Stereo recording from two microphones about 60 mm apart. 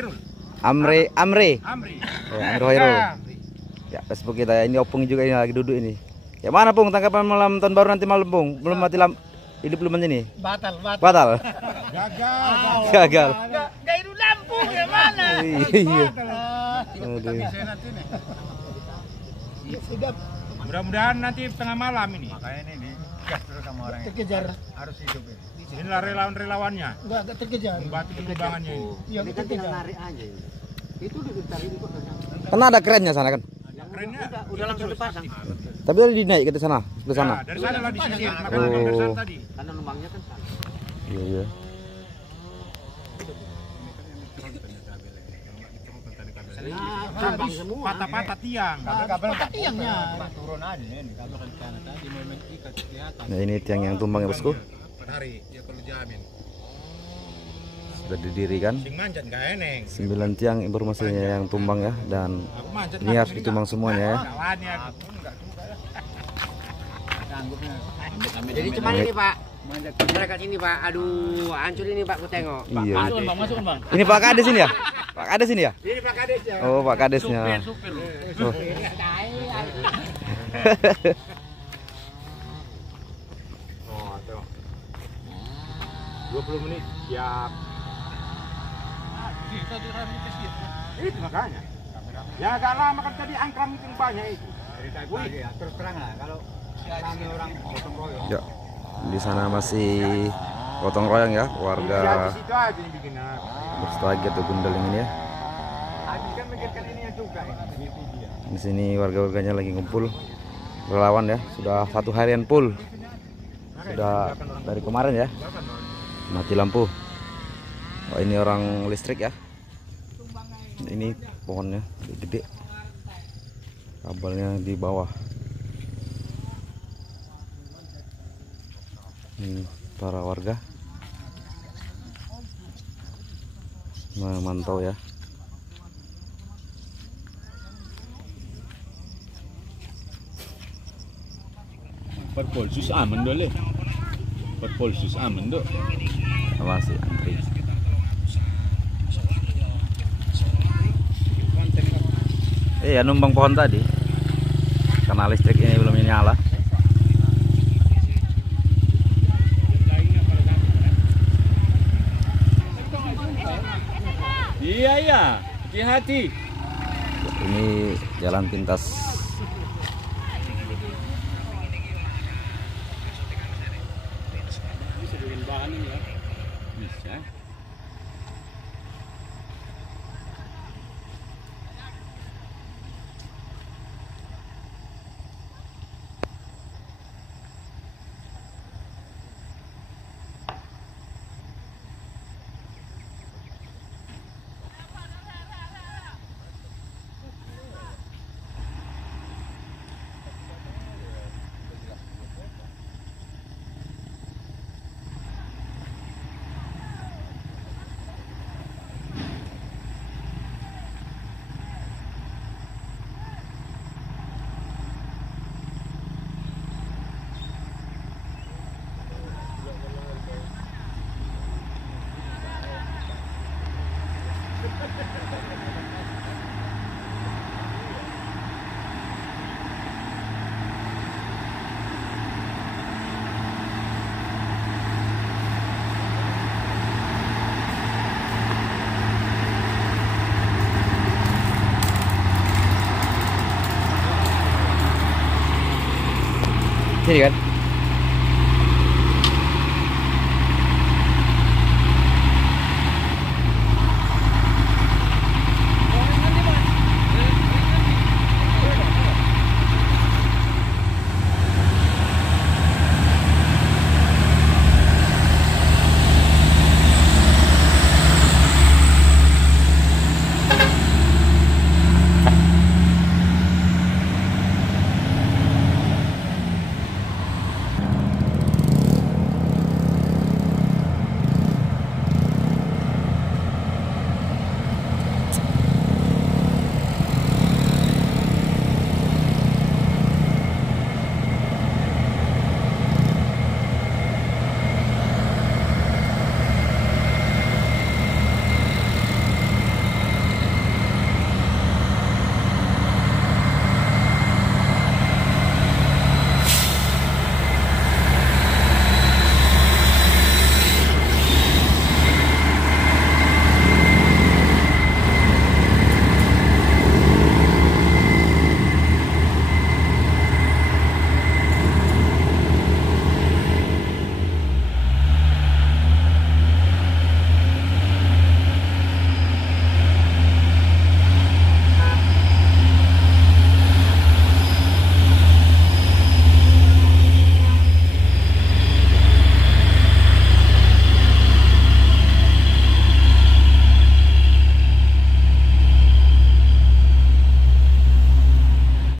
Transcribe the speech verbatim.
Amri, Amri. Amri. Ya, Amri Hoirul. Ya, Facebook kita. Ini Opung juga ini lagi duduk ini. Ya mana Pung tangkapan malam tahun baru nanti malam Pung? Belum mati lam hidup belum ini? Batal, batal. Batal. Gagal. Gagal. Enggak hidup Lampung ya mana? Iya. Aduh. Sudah. Mudah-mudahan nanti tengah malam ini. Makanya ini nih gas terus sama orang. Terkejar. Harus hidup ini. Inilah relawan-relawannya. Enggak, enggak terkejar. Membantu penerbangannya ini. Iya, ini kan tinggal narik aja ini. Itu udah ditarik kok. Karena ada kerennya sana kan? Ada kerennya. Udah, udah langsung dipasang. Tapi udah dinaik ke sana, ke sana. Nah, dari sana lah disisir. Makanya oh. Dari sana tadi. Karena lubangnya kan sana. Iya, iya. Patah-patah tiang. Kabel tiangnya turun aja ini. Kabel ke sana tadi memang ikat di atas. Nah, ini tiang yang tumbang ya, Bosku. Hari ya kalau jamin. Sudah didirikan. sembilan tiang informasinya yang tumbang ya, dan ini harus ditumbang semuanya ya. Jadi cuman ini Pak, mereka sini Pak, aduh hancur ini Pak, aku tengok. Iya. Masukin Bang, masukin Bang. Ini Pak Kades ini ya? Pak Kades ini ya? Ini Pak Kadesnya. Oh Pak Kadesnya. Supir, supir. dua puluh menit siap. Kita dirahmati siap. Itu makanya. Ya agak lama kan tadi angka mungkin banyak itu. Dari tadi ya terus terang lah kalau kami orang gotong royong. Ya. Di sana masih gotong royong ya, warga. Ya di situ aja yang bikin. Berstagi atau gundeling ini ya. Habis kan mikirkan ini juga ini. Di sini warga-warganya lagi ngumpul. Relawan ya, sudah satu harian full. Sudah dari kemarin ya. Mati lampu. Oh, ini orang listrik ya. Ini pohonnya gede. Kabelnya di bawah. Ini para warga memantau ya. Perpolsus aman dulu. Perpolsus aman dulu. Masih antri. Iya, numbang pohon tadi karena listrik ini belum nyala. Iya iya, hati-hati. Ini jalan pintas. Sini kan?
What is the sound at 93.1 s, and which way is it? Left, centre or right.
Speech, right.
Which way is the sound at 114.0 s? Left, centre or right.
Centre.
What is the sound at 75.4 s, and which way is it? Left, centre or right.
A man's voice, right.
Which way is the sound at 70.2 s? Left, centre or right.
Left.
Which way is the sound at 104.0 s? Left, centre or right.
Right.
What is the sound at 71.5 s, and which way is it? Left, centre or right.
Speech, centre.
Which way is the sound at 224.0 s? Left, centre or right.
Left.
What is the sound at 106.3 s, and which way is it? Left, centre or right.
Speech, left.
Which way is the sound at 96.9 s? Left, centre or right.
Centre.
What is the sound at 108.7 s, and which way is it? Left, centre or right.
Speech, centre.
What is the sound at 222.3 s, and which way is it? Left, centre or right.
Vehicle, left.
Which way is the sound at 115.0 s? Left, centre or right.
Right.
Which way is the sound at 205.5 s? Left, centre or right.
Centre.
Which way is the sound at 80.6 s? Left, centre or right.
Right.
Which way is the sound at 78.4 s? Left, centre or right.
Left.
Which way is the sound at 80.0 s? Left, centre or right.
Right.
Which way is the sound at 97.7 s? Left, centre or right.
Right.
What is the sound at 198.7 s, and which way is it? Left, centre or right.
Vehicle, centre.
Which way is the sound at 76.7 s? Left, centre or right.
Centre.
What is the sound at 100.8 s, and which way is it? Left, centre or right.
Speech, right.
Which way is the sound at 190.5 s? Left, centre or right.
Left.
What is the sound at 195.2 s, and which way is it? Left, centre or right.
Vehicle, left.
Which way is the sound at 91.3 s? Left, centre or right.
Right.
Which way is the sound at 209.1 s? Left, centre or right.
Left.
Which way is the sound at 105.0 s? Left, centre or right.
Left.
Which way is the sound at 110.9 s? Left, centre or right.
Centre.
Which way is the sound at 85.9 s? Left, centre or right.
Centre.